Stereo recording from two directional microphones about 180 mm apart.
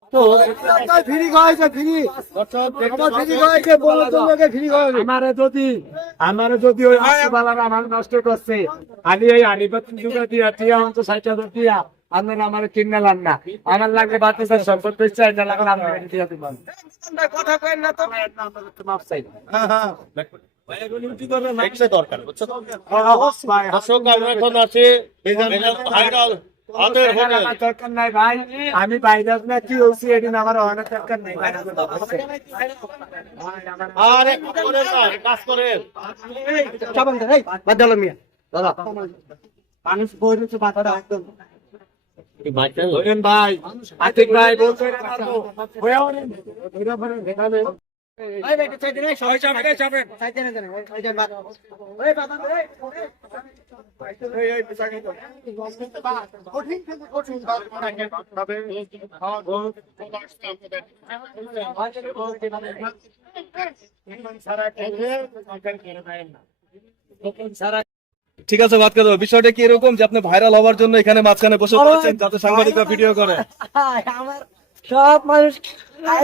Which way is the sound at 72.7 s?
55° right (ahead or behind).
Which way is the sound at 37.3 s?
45° left (ahead or behind).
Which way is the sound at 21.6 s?
75° right (ahead or behind).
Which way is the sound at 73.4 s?
30° right (ahead or behind).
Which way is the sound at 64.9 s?
40° right (ahead or behind).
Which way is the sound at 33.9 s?
60° right (ahead or behind).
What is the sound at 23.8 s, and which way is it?
A man's voice, 65° right (ahead or behind).